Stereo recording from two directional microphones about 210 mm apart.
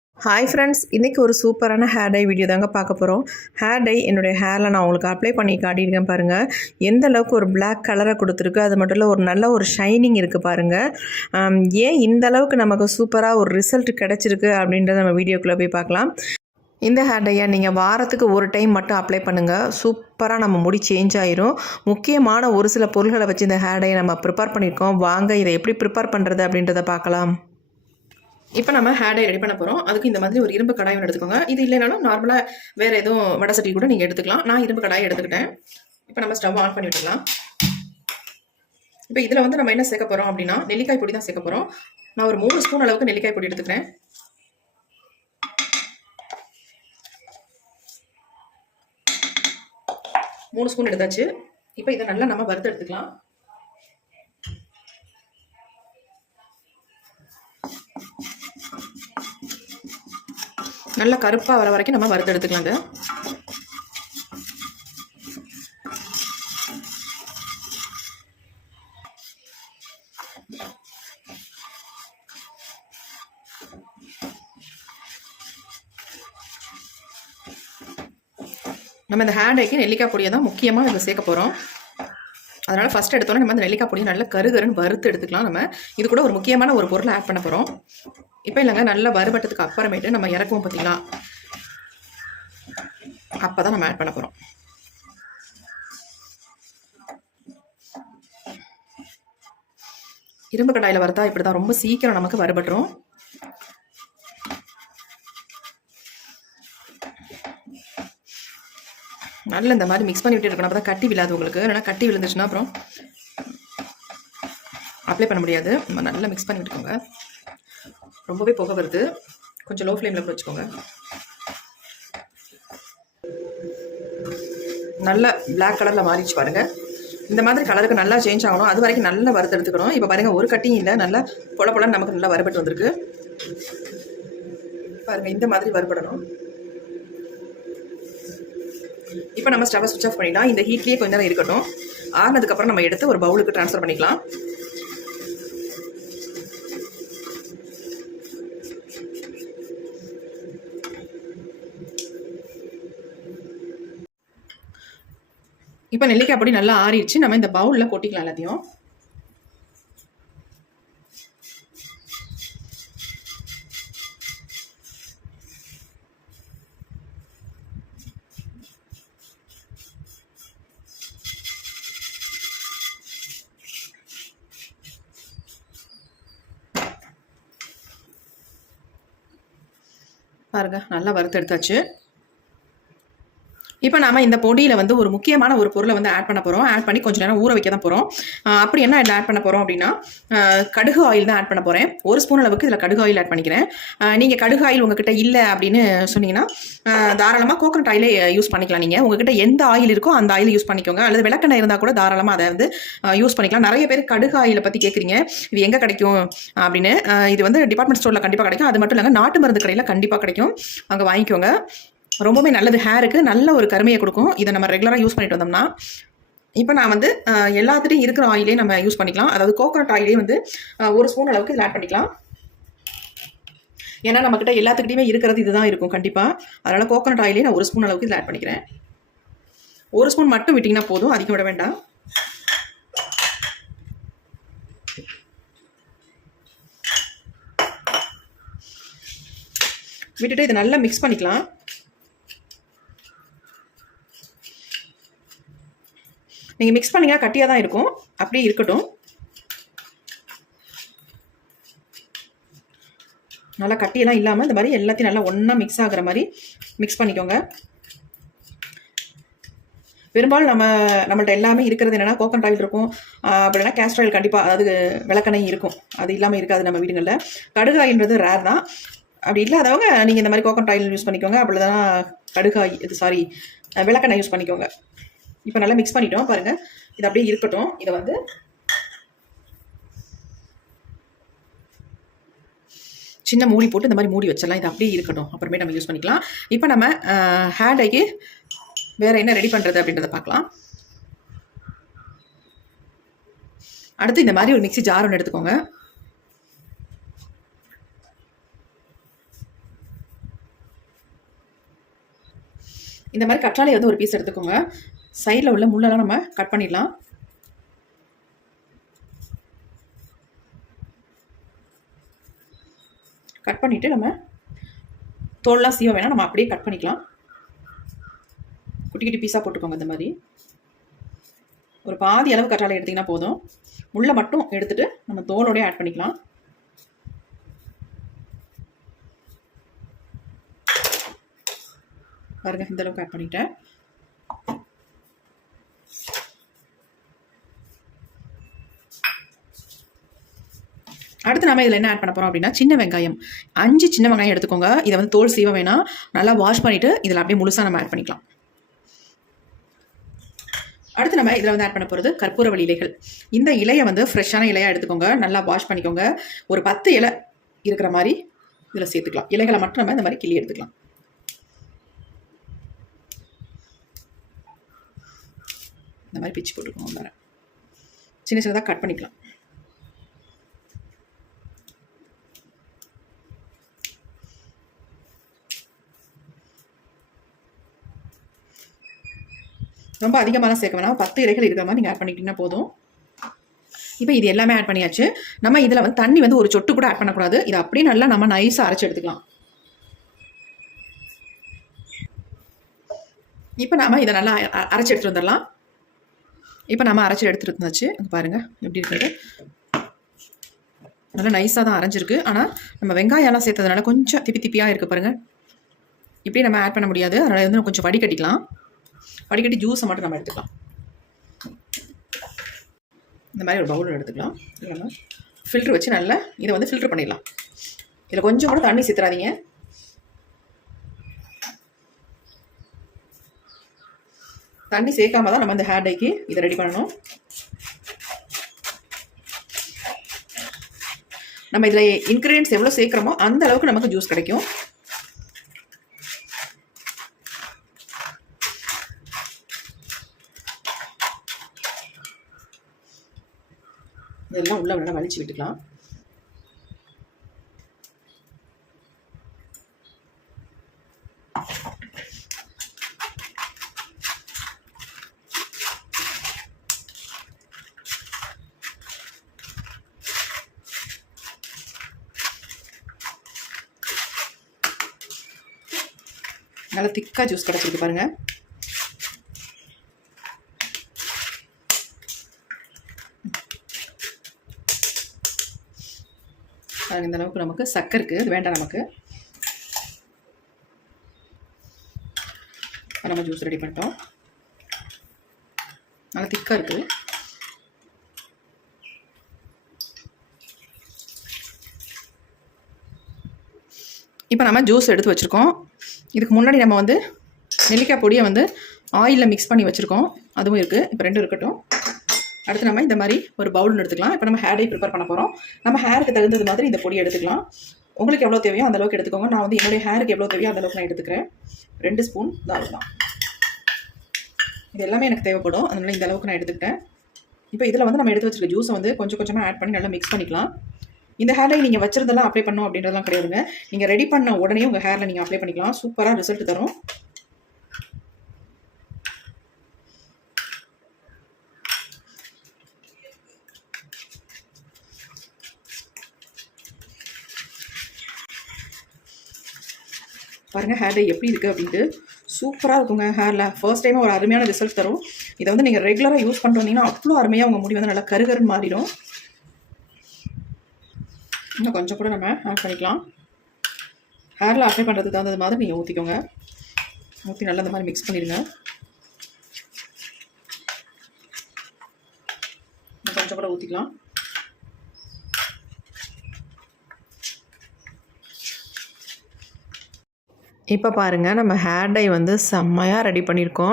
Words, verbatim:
Hi friends, இன்றைக்கி ஒரு சூப்பரான ஹேர் டை வீடியோ தாங்க பார்க்க போகிறோம். ஹேர் டை என்னுடைய ஹேரில் நான் உங்களுக்கு அப்ளை பண்ணி காட்டியிருக்கேன் பாருங்கள். எந்த அளவுக்கு ஒரு பிளாக் கலரை கொடுத்துருக்கு, அது மட்டும் இல்லை ஒரு நல்ல ஒரு ஷைனிங் இருக்குது பாருங்கள். ஏன் இந்த அளவுக்கு நமக்கு சூப்பராக ஒரு ரிசல்ட் கிடச்சிருக்கு அப்படின்றத நம்ம வீடியோக்குள்ளே போய் பார்க்கலாம். இந்த ஹேர் டையை நீங்கள் வாரத்துக்கு ஒரு டைம் மட்டும் அப்ளை பண்ணுங்கள். சூப்பராக நம்ம முடி சேஞ்ச் ஆயிரும். முக்கியமான ஒரு சில பொருள்களை வச்சு இந்த ஹேர் டையை நம்ம ப்ரிப்பேர் பண்ணியிருக்கோம். வாங்க இதை எப்படி ப்ரிப்பேர் பண்ணுறது அப்படின்றத பார்க்கலாம். இப்போ நம்ம ஹேர் டை ரெடி பண்ண போகிறோம். அதுக்கு இந்த மாதிரி ஒரு இரும்பு கடாய் எடுத்துக்கோங்க. இது இல்லைனாலும் நார்மலாக வேறு எதுவும் வடை சட்டி கூட நீங்கள் எடுத்துக்கலாம். நான் இரும்பு கடாயை எடுத்துக்கிட்டேன். இப்போ நம்ம ஸ்டவ் ஆன் பண்ணி விட்டுக்கலாம். இப்போ இதில் வந்து நம்ம என்ன சேர்க்க போகிறோம் அப்படின்னா நெல்லிக்காய் பொடி தான் சேர்க்க போகிறோம். நான் ஒரு மூணு ஸ்பூன் அளவுக்கு நெல்லிக்காய் பொடி எடுத்துக்கிறேன். மூணு ஸ்பூன் எடுத்தாச்சு. இப்போ இதை நல்லா நம்ம வறுத்து எடுத்துக்கலாம். நல்லா கருப்பாக வர வரைக்கும் நம்ம வறுத்து எடுத்துக்கலாம். அது நம்ம இந்த ஹேர் டைக்கு நெல்லிக்காய் பொடியை தான் முக்கியமாக இதில் சேர்க்க போகிறோம். அதனால் ஃபஸ்ட் எடுத்தோன்னே நம்ம அந்த நெல்லிக்காய் பொடியை நல்லா கருகருன்னு வறுத்து எடுத்துக்கலாம். நம்ம இது கூட ஒரு முக்கியமான ஒரு பொருளை ஆட் பண்ண போகிறோம். இப்போ இல்லைங்க, நல்லா வறுபட்டதுக்கு அப்புறமேட்டு நம்ம இறக்குவோம் பார்த்தீங்களா, அப்போ தான் நம்ம ஆட் பண்ண போகிறோம். இரும்பு கடாயில் வறுத்தா இப்படி தான் ரொம்ப சீக்கிரம் நமக்கு வறுபட்டுரும். நல்லா இந்த மாதிரி மிக்ஸ் பண்ணி விட்டு இருக்கணும். அப்போ தான் கட்டி விழாது உங்களுக்கு. இல்லைனா கட்டி விழுந்துச்சுன்னா அப்புறம் அப்ளை பண்ண முடியாது. நம்ம நல்லா மிக்ஸ் பண்ணி விட்டுக்கோங்க. ரொம்பவே புகை வருது, கொஞ்சம் லோ ஃப்ளேமில் கூட வச்சுக்கோங்க. நல்ல பிளாக் கலரில் மாறிச்சு பாருங்கள். இந்த மாதிரி கலருக்கு நல்லா சேஞ்ச் ஆகணும். அது வரைக்கும் நல்லா வறுத்து எடுத்துக்கணும். இப்போ பாருங்கள், ஒரு கட்டியும் இல்லை, நல்லா பொல பொலன்னு நமக்கு நல்லா வறுபட்டு வந்திருக்கு பாருங்கள். இந்த மாதிரி வறுபடணும். இப்போ நம்ம ஸ்டவ்வை சுவிட்ச் ஆஃப் பண்ணிடலாம். இந்த ஹீட்லேயே கொஞ்ச நேரம் இருக்கட்டும். ஆறுனதுக்கப்புறம் நம்ம எடுத்து ஒரு பவுலுக்கு ட்ரான்ஸ்ஃபர் பண்ணிக்கலாம். இப்போ நெல்லிக்காய் பொடி நல்லா ஆறிடுச்சு. நம்ம இந்த பவுலில் கொட்டிக்கலாம் எல்லாத்தையும். பாருங்க, நல்லா வறுத்து எடுத்தாச்சு. இப்போ நாம இந்த பொடியில் வந்து ஒரு முக்கியமான ஒரு பொருளை வந்து ஆட் பண்ண போகிறோம். ஆட் பண்ணி கொஞ்சம் நேரம் ஊற வைக்க தான் போகிறோம். அப்படி என்ன இதில் ஆட் பண்ண போகிறோம் அப்படின்னா, கடுகு ஆயில் தான் ஆட் பண்ண போகிறேன். ஒரு ஸ்பூன் அளவுக்கு இதில் கடுகு ஆயில் ஆட் பண்ணிக்கிறேன். நீங்கள் கடுகு ஆயில் உங்ககிட்ட இல்லை அப்படின்னு சொன்னீங்கன்னா தாராளமாக கோகனட் ஆயிலே யூஸ் பண்ணிக்கலாம். நீங்கள் உங்ககிட்ட எந்த ஆயில் இருக்கோ அந்த ஆயில் யூஸ் பண்ணிக்கோங்க. அல்லது விளக்கெண்ணெய் இருந்தால் கூட தாராளமாக அதை வந்து யூஸ் பண்ணிக்கலாம். நிறைய பேர் கடுகு ஆயிலை பற்றி கேட்குறீங்க, இது எங்கே கிடைக்கும் அப்படின்னு. இது வந்து டிபார்ட்மெண்ட் ஸ்டோரில் கண்டிப்பாக கிடைக்கும். அது மட்டும் இல்லைங்க, நாட்டு மருந்து கடையில் கண்டிப்பாக கிடைக்கும், அங்கே வாங்கிக்கோங்க. ரொம்பவே நல்லது, ஹேருக்கு நல்ல ஒரு கருமையை கொடுக்கும். இதை நம்ம ரெகுலராக யூஸ் பண்ணிட்டு வந்தோம்னா. இப்போ நான் வந்து எல்லாத்துலேயும் இருக்கிற ஆயிலே நம்ம யூஸ் பண்ணிக்கலாம். அதாவது கோகனட் ஆயிலே வந்து ஒரு ஸ்பூன் அளவுக்கு இதில் ஆட் பண்ணிக்கலாம். ஏன்னா நம்மக்கிட்ட எல்லாத்துக்கிட்டையுமே இருக்கிறது இதுதான் இருக்கும் கண்டிப்பாக. அதனால் கோகனட் ஆயிலே நான் ஒரு ஸ்பூன் அளவுக்கு இதில் ஆட் பண்ணிக்கிறேன். ஒரு ஸ்பூன் மட்டும் விட்டிங்கன்னா போதும், அதிகம் விட வேண்டாம். விட்டுட்டு இதை நல்லா மிக்ஸ் பண்ணிக்கலாம். நீங்கள் மிக்ஸ் பண்ணிங்கன்னா கட்டியாக தான் இருக்கும், அப்படியே இருக்கட்டும். நல்லா கட்டியெல்லாம் இல்லாமல் இந்த மாதிரி எல்லாத்தையும் நல்லா ஒன்றா மிக்ஸ் ஆகிற மாதிரி மிக்ஸ் பண்ணிக்கோங்க. பெரும்பாலும் நம்ம நம்மள்ட்ட எல்லாமே இருக்கிறது என்னென்னா கோகனட் ஆயில் இருக்கும், அப்படின்னா கேஸ்டர் ஆயில் கண்டிப்பாக, அதாவது விளக்கெண்ணெய் இருக்கும். அது இல்லாமல் இருக்காது நம்ம வீடுகளில். கடுகு ஆயில்ன்றது ரேர் தான். அப்படி இல்லாதவங்க நீங்கள் இந்த மாதிரி கோகனட் ஆயில் யூஸ் பண்ணிக்கோங்க. அப்படி தான் கடுகு ஆயில் இது சாரி விளக்கெண்ணெய் யூஸ் பண்ணிக்கோங்க. இப்போ நல்லா மிக்ஸ் பண்ணிட்டோம் பாருங்கள். இது அப்படியே இருக்கட்டும். இதை வந்து சின்ன மூடி போட்டு இந்த மாதிரி மூடி வச்சிடலாம். இது அப்படியே இருக்கட்டும், அப்புறமே நம்ம யூஸ் பண்ணிக்கலாம். இப்போ நம்ம ஹேர் டைக்கு வேறு என்ன ரெடி பண்ணுறது அப்படின்றத பார்க்கலாம். அடுத்து இந்த மாதிரி ஒரு மிக்ஸி ஜார் ஒன்று எடுத்துக்கோங்க. இந்த மாதிரி கற்றாழை வந்து ஒரு பீஸ் எடுத்துக்கோங்க. சைடில் உள்ள முள்ளெல்லாம் நம்ம கட் பண்ணிடலாம். கட் பண்ணிவிட்டு நம்ம தோல்லாம் சீவ வேணாம், நம்ம அப்படியே கட் பண்ணிக்கலாம். குட்டி குட்டி பீஸாக போட்டுக்கோங்க. இந்த மாதிரி ஒரு பாதி அளவு கற்றாழை எடுத்திங்கன்னா போதும். முள்ளை மட்டும் எடுத்துகிட்டு நம்ம தோலோடய ஆட் பண்ணிக்கலாம். பாருங்கள், இந்த அளவுக்கு ஆட் பண்ணிட்டேன். அடுத்து நம்ம இதில் என்ன ஆட் பண்ண போகிறோம் அப்படின்னா சின்ன வெங்காயம். அஞ்சு சின்ன வெங்காயம் எடுத்துக்கோங்க. இதை வந்து தோல் சீவ வேணாம், நல்லா வாஷ் பண்ணிவிட்டு இதில் அப்படியே முழுசாக நம்ம ஆட் பண்ணிக்கலாம். அடுத்து நம்ம இதில் வந்து ஆட் பண்ண போகிறது கற்பூரவள்ளி இலைகள். இந்த இலையை வந்து ஃப்ரெஷ்ஷான இலையாக எடுத்துக்கோங்க, நல்லா வாஷ் பண்ணிக்கோங்க. ஒரு பத்து இலை இருக்கிற மாதிரி இதில் சேர்த்துக்கலாம். இலைகளை மட்டும் நம்ம இந்த மாதிரி கிள்ளி எடுத்துக்கலாம். இந்த மாதிரி பிச்சு போட்டுக்கோங்க. வேறு சின்ன சின்னதாக கட் பண்ணிக்கலாம். ரொம்ப அதிகமாக சேர்க்க வேணாம், பத்து இலைகள் இருக்கிற மாதிரி நீங்கள் ஆட் பண்ணிக்கிட்டிங்கன்னா போதும். இப்போ இது எல்லாமே ஆட் பண்ணியாச்சு. நம்ம இதில் வந்து தண்ணி வந்து ஒரு சொட்டு கூட ஆட் பண்ணக்கூடாது. இதை அப்படியே நல்லா நம்ம நைஸாக அரைச்சி எடுத்துக்கலாம். இப்போ நம்ம இதை நல்லா அரைச்சி எடுத்துகிட்டு வந்துடலாம். இப்போ நம்ம அரைச்சி எடுத்துகிட்டு இருந்தாச்சு. பாருங்கள் எப்படி இருக்குது, நல்லா நைஸாக தான் அரைஞ்சிருக்கு. ஆனால் நம்ம வெங்காயம்லாம் சேர்த்ததுனால கொஞ்சம் திப்பி திப்பியாக இருக்குது பாருங்கள். இப்படி நம்ம ஆட் பண்ண முடியாது, அதனால் வந்து கொஞ்சம் வடிகட்டிக்கலாம். வடிகட்டி ஜூஸை மட்டும் நம்ம எடுத்துக்கலாம். இந்த மாதிரி ஒரு பவுலில் எடுத்துக்கலாம். இல்லைன்னா ஃபில்ட்ரு வச்சு நல்லா இதை வந்து ஃபில்ட்ரு பண்ணிடலாம். இதில் கொஞ்சம் கூட தண்ணி சேர்த்துறாதீங்க. தண்ணி சேர்க்காம தான் நம்ம இந்த ஹேர் டைக்கு இதை ரெடி பண்ணணும். நம்ம இதில் இன்க்ரீடியன்ட்ஸ் எவ்வளோ சேர்க்குறோமோ அந்த அளவுக்கு நமக்கு ஜூஸ் கிடைக்கும். இதெல்லாம் உள்ள நல்லா வலிச்சு விட்டுக்கலாம். நல்லா திக்காக ஜூஸ் கிடச்சிருக்கு பாருங்கள். இந்த அளவுக்கு நமக்கு சக்கரை இருக்குது, அது வேண்டாம் நமக்கு. நம்ம ஜூஸ் ரெடி பண்ணிட்டோம். நல்லா திக்காக இருக்குது. இப்போ நம்ம ஜூஸ் எடுத்து வச்சுருக்கோம். இதுக்கு முன்னாடி நம்ம வந்து நெல்லிக்காய் பொடியை வந்து ஆயிலில் மிக்ஸ் பண்ணி வச்சுருக்கோம், அதுவும் இருக்குது. இப்போ ரெண்டும் இருக்கட்டும். அடுத்து நம்ம இந்த மாதிரி ஒரு பவுல் எடுத்துக்கலாம். இப்போ நம்ம ஹேர் டை ப்ரிப்பேர் பண்ண போகிறோம். நம்ம ஹேருக்கு தகுந்தது மாதிரி இந்த பொடி எடுத்துக்கலாம். உங்களுக்கு எவ்வளோ தேவையோ அந்த அளவுக்கு எடுத்துக்கோங்க. நான் வந்து என்னுடைய ஹேருக்கு எவ்வளோ தேவையோ அந்த அளவுக்கு நான் எடுத்துக்கிறேன். ரெண்டு ஸ்பூன் தான் தான் இது எல்லாமே எனக்கு தேவைப்படும், அதனால இந்த அளவுக்கு நான் எடுத்துக்கிட்டேன். இப்போ இதில் வந்து நம்ம எடுத்து வச்சுருக்க ஜூஸை வந்து கொஞ்சம் கொஞ்சமாக ஆட் பண்ணி நல்லா மிக்ஸ் பண்ணிக்கலாம். இந்த ஹேர் டை நீங்கள் வச்சுருந்தெல்லாம் அப்ளை பண்ணணும் அப்படின்றதெல்லாம் கிடையாதுங்க. நீங்கள் ரெடி பண்ண உடனே உங்கள் ஹேரில் நீங்கள் அப்ளை பண்ணிக்கலாம். சூப்பராக ரிசல்ட் தரும். பாருங்கள் ஹேர் டை எப்படி இருக்குது அப்படின்ட்டு. சூப்பராக இருக்குங்க ஹேரில். ஃபர்ஸ்ட் டைமாக ஒரு அருமையான ரிசல்ட் தரும். இதை வந்து நீங்கள் ரெகுலராக யூஸ் பண்ணிட்டு வந்தீங்கன்னா அவ்வளோ அருமையாக உங்கள் முடி வந்து நல்லா கருகருன்னு மாறிடும். இன்னும் கொஞ்சம் கூட நம்ம ஆட் பண்ணிக்கலாம். ஹேரில் அப்ளை பண்ணுறதுக்கு தகுந்தது மாதிரி நீங்கள் ஊற்றிக்கோங்க. ஊற்றி நல்லா இந்த மாதிரி மிக்ஸ் பண்ணிடுங்க. கொஞ்சம் கூட ஊற்றிக்கலாம். இப்போ பாருங்கள் நம்ம ஹேர் டை வந்து செம்மையாக ரெடி பண்ணியிருக்கோம்.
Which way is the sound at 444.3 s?
25° left (ahead or behind).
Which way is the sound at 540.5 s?
40° left (ahead or behind).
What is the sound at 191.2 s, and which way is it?
Speech, 45° left (ahead or behind).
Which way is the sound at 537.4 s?
5° left (ahead or behind).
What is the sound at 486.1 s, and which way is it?
Speech, 50° left (ahead or behind).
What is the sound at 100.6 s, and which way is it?
Speech, 55° left (ahead or behind).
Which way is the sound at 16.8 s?
20° left (ahead or behind).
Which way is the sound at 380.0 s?
35° left (ahead or behind).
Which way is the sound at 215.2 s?
50° left (ahead or behind).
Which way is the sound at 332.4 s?
35° left (ahead or behind).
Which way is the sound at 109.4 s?
55° left (ahead or behind).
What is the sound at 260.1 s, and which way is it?
Speech, 35° left (ahead or behind).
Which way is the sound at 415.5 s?
40° left (ahead or behind).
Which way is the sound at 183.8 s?
55° left (ahead or behind).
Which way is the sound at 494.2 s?
50° left (ahead or behind).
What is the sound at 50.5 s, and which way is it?
A woman's voice, 45° left (ahead or behind).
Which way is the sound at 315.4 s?
30° left (ahead or behind).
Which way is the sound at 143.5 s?
55° left (ahead or behind).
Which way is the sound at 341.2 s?
40° left (ahead or behind).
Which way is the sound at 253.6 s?
40° left (ahead or behind).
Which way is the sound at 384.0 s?
45° left (ahead or behind).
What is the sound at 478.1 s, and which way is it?
Speech, 45° left (ahead or behind).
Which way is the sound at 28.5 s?
50° left (ahead or behind).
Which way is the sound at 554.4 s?
30° left (ahead or behind).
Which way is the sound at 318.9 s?
30° left (ahead or behind).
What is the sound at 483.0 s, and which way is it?
Speech, 35° left (ahead or behind).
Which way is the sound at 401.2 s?
55° left (ahead or behind).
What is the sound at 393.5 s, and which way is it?
Speech, 45° left (ahead or behind).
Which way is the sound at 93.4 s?
55° left (ahead or behind).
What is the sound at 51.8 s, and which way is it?
A woman's voice, 40° left (ahead or behind).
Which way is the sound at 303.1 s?
30° left (ahead or behind).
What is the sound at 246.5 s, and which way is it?
Speech, 35° left (ahead or behind).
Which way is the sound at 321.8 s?
30° left (ahead or behind).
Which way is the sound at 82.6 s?
55° left (ahead or behind).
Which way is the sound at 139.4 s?
50° left (ahead or behind).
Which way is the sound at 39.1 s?
50° left (ahead or behind).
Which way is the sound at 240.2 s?
40° left (ahead or behind).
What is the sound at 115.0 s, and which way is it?
Speech, 55° left (ahead or behind).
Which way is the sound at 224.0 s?
25° left (ahead or behind).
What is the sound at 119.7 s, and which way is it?
Speech, 50° left (ahead or behind).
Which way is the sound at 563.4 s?
25° left (ahead or behind).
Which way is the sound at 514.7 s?
25° left (ahead or behind).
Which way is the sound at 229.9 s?
50° left (ahead or behind).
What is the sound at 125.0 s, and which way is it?
Speech, 55° left (ahead or behind).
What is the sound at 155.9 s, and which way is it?
Speech, 45° left (ahead or behind).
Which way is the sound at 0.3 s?
10° left (ahead or behind).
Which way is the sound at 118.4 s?
50° left (ahead or behind).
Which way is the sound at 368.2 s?
35° left (ahead or behind).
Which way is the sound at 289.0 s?
45° left (ahead or behind).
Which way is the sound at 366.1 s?
40° left (ahead or behind).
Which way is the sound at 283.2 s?
55° left (ahead or behind).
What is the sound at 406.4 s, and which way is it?
Speech, 55° left (ahead or behind).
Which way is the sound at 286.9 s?
50° left (ahead or behind).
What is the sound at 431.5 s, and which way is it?
Speech, 40° left (ahead or behind).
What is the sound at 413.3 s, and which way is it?
Speech, 50° left (ahead or behind).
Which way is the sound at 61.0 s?
55° left (ahead or behind).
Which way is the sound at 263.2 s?
35° left (ahead or behind).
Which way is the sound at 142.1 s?
55° left (ahead or behind).